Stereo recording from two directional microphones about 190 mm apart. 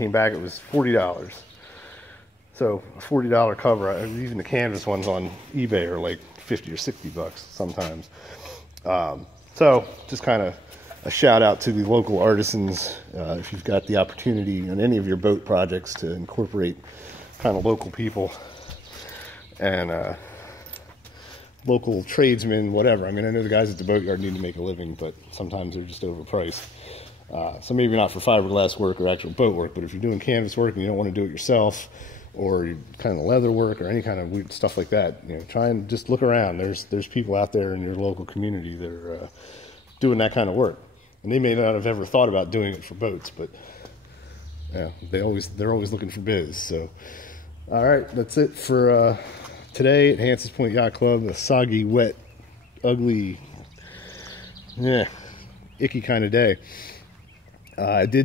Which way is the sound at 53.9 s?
10° left (ahead or behind).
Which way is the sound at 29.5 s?
40° left (ahead or behind).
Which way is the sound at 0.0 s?
15° left (ahead or behind).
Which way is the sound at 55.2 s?
45° left (ahead or behind).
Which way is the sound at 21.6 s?
45° left (ahead or behind).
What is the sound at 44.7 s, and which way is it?
Speech, 60° left (ahead or behind).